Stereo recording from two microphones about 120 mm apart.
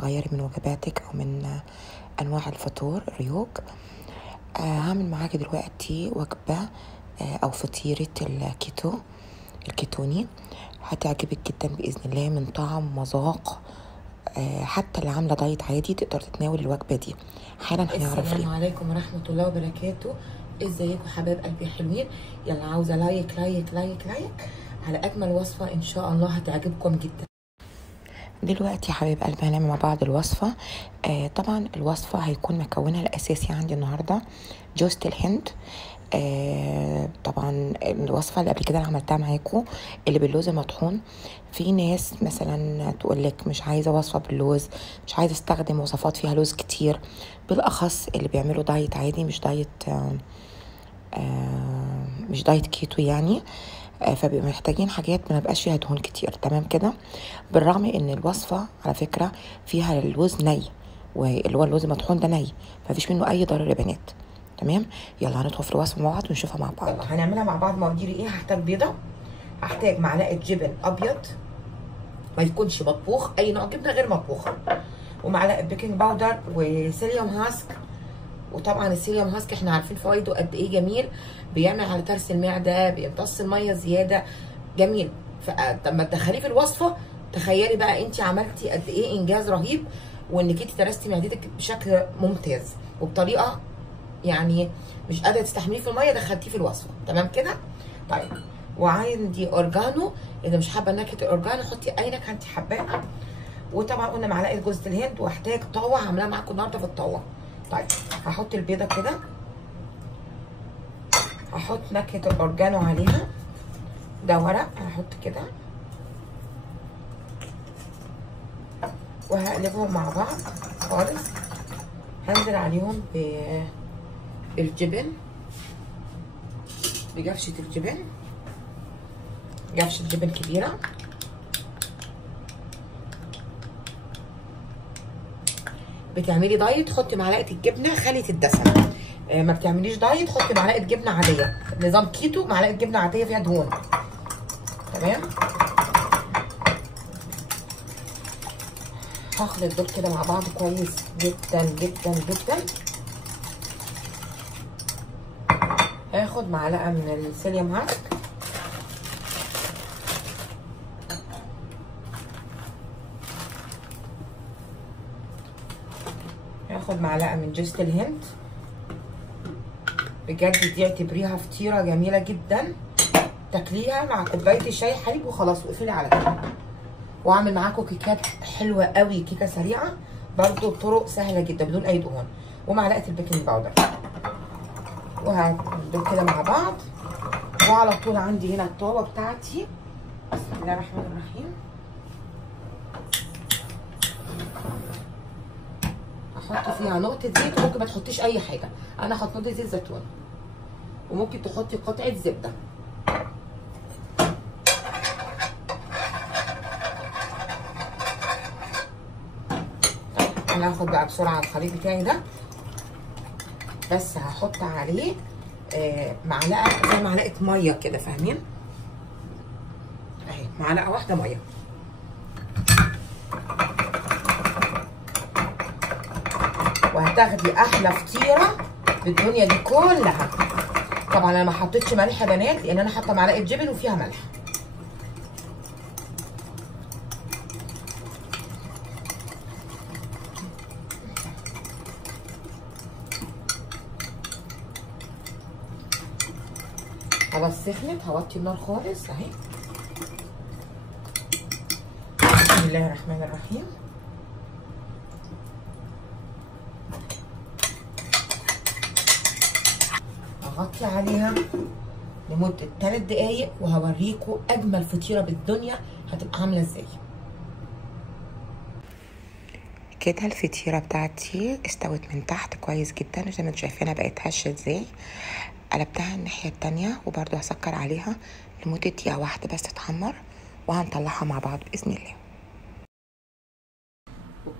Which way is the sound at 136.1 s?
55° right (ahead or behind).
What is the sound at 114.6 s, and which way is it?
Speech, 10° right (ahead or behind).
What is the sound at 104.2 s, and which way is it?
Speech, 5° right (ahead or behind).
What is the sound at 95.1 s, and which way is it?
A woman's voice, 50° right (ahead or behind).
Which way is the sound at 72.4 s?
45° right (ahead or behind).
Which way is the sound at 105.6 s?
45° right (ahead or behind).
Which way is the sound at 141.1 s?
Centre (ahead or behind).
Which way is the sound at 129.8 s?
50° right (ahead or behind).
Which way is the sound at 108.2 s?
40° right (ahead or behind).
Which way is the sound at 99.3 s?
55° right (ahead or behind).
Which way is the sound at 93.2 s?
55° right (ahead or behind).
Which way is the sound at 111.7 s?
5° right (ahead or behind).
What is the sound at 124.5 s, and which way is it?
Speech, 90° right.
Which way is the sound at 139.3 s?
50° right (ahead or behind).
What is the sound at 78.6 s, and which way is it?
A woman's voice, 40° right (ahead or behind).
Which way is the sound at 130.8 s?
5° right (ahead or behind).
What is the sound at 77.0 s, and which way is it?
A woman's voice, 40° right (ahead or behind).